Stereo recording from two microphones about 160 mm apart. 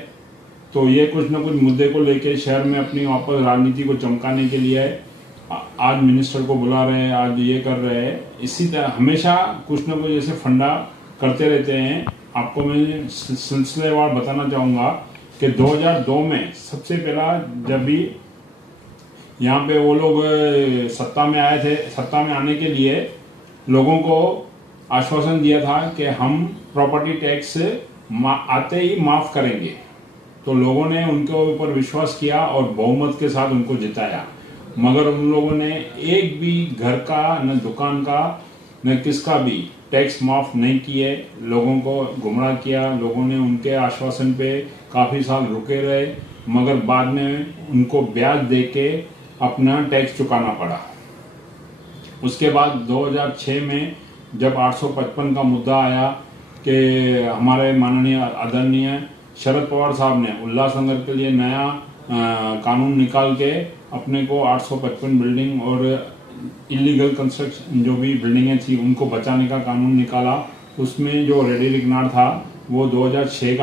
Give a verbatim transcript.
तो ये कुछ न कुछ मुद्दे को लेके शहर में अपनी वापस राजनीति को चमकाने के लिए आज मिनिस्टर को बुला रहे हैं, आज ये कर रहे हैं। इसी तरह हमेशा कुछ न कुछ ऐसे फंडा करते रहते हैं। आपको मैं सिलसिलेवार बताना चाहूँगा कि दो हज़ार दो में सबसे पहला जब भी यहाँ पे वो लोग सत्ता में आए थे, सत्ता में आने के लिए लोगों को आश्वासन दिया था कि हम प्रॉपर्टी टैक्स आते ही माफ करेंगे। तो लोगों ने उनके ऊपर विश्वास किया और बहुमत के साथ उनको जिताया, मगर उन लोगों ने एक भी घर का न दुकान का न किसका भी टैक्स माफ नहीं किए, लोगों को गुमराह किया। लोगों ने उनके आश्वासन पे काफी साल रुके रहे, मगर बाद में उनको ब्याज देके अपना टैक्स चुकाना पड़ा। उसके बाद दो हज़ार छह में जब आठ सौ पचपन का मुद्दा आया कि हमारे माननीय आदरणीय शरद पवार साहब ने उल्लासनगर के लिए नया आ, कानून निकाल के अपने को आठ सौ पचपन बिल्डिंग और इलीगल कंस्ट्रक्शन जो भी बिल्डिंगें थी उनको बचाने का कानून निकाला। उसमें जो रेडी रिकॉर्ड था वो दो हज़ार छह का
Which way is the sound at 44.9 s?
20° right (ahead or behind).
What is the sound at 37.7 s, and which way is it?
Speech, 20° right (ahead or behind).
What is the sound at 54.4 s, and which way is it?
Speech, 20° right (ahead or behind).